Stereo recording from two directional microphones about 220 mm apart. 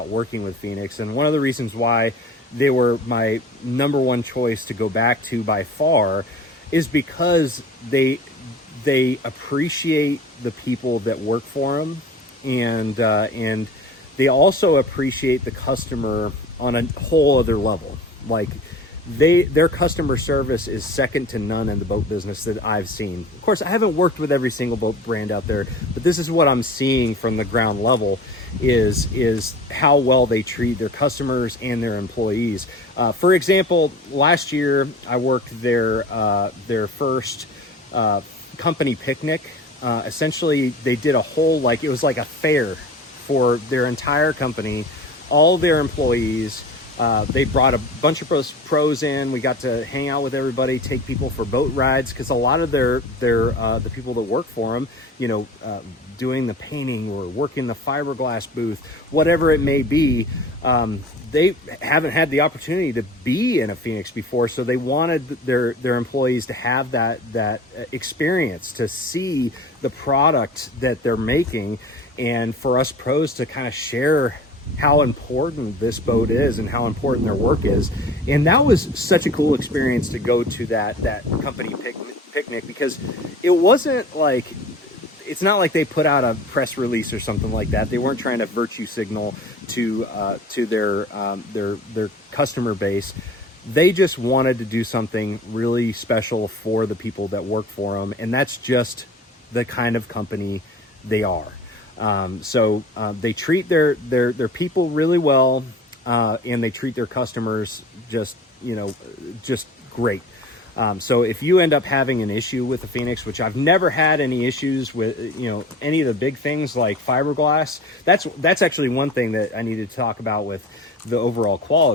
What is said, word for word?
working with Phoenix. And one of the reasons why they were my number one choice to go back to by far is because they they appreciate the people that work for them, and uh, and they also appreciate the customer on a whole other level. Like they their customer service is second to none in the boat business that I've seen. Of course, I haven't worked with every single boat brand out there, but this is what I'm seeing from the ground level is is how well they treat their customers and their employees. Uh, for example, last year I worked their uh, their first uh, company picnic. Uh, essentially, they did a whole, like, it was like a fair for their entire company, all their employees. Uh, they brought a bunch of pros, pros in. We got to hang out with everybody, take people for boat rides, because a lot of their their uh, the people that work for them, you know, uh, doing the painting or working the fiberglass booth, whatever it may be, um, they haven't had the opportunity to be in a Phoenix before, so they wanted their their employees to have that that experience, to see the product that they're making, and for us pros to kind of share how important this boat is and how important their work is. And that was such a cool experience to go to that that company pic- picnic because it wasn't like, it's not like they put out a press release or something like that. They weren't trying to virtue signal to uh, to their um, their their customer base. They just wanted to do something really special for the people that work for them, and that's just the kind of company they are. Um, so uh, they treat their, their, their people really well, uh, and they treat their customers just, you know, just great. Um, so if you end up having an issue with the Phoenix, which I've never had any issues with, you know, any of the big things like fiberglass, that's, that's actually one thing that I need to talk about with the overall quality.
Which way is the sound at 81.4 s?
50° left (ahead or behind).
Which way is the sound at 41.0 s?
55° left (ahead or behind).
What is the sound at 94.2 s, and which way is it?
Speech, 50° left (ahead or behind).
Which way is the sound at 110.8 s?
50° left (ahead or behind).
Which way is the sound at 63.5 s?
50° left (ahead or behind).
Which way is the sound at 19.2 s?
50° left (ahead or behind).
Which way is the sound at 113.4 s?
55° left (ahead or behind).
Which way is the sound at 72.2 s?
55° left (ahead or behind).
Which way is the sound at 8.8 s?
55° left (ahead or behind).